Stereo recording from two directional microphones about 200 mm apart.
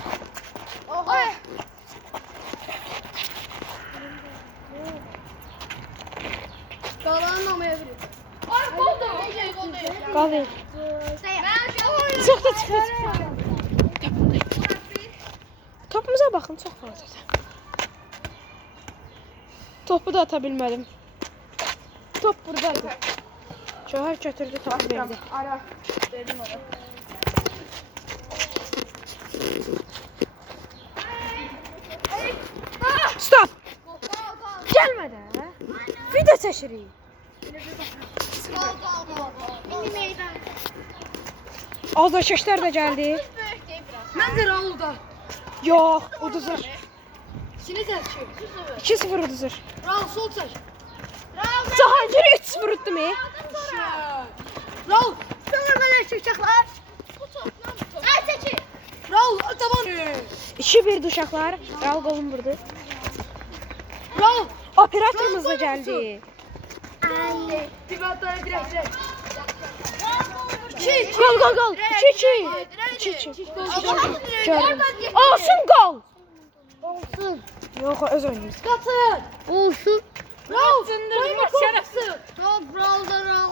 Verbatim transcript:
Oha. Kalanın olmayabilir. Ay gol da yok. Gol da yok. Gol yok. Çok da çıkıyor. Topumuza bakın, çok fazla. Topu da atabilmedim. Top buradaydı. Şöhər götürdü, topu verdi. Ara. Verdim ona. Stop. Gelmedi. Video çeşiri. Azarkeşler de geldi. Məncə Raul'da. Yox, uduzur. Sini çəkir. iki sıfır uduzur. Raul sol çək. Cahangir üç sıfır utdu mu? Raul. Sonra belə uşaqlar. Bu topla bu top. Ay çəkir. Raul taban. iki bir uşaqlar. Raul qolunu vurdu. Raul. Operatorumuz da geldi. Ay. Pivotlara direkt direkt. Gol gol gol. iki iki. iki iki. Olsun gol. Olsun. Yok öz oynuyoruz. Katın. Olsun. Raul. Şerefsiz. Top Raul'dan Raul.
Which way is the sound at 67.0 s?
70° right (ahead or behind).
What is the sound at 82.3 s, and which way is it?
Child singing, 70° right (ahead or behind).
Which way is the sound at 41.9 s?
10° left (ahead or behind).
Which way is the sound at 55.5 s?
60° right (ahead or behind).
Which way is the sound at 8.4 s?
25° right (ahead or behind).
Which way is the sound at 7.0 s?
65° right (ahead or behind).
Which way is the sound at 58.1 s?
60° right (ahead or behind).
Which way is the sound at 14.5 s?
50° right (ahead or behind).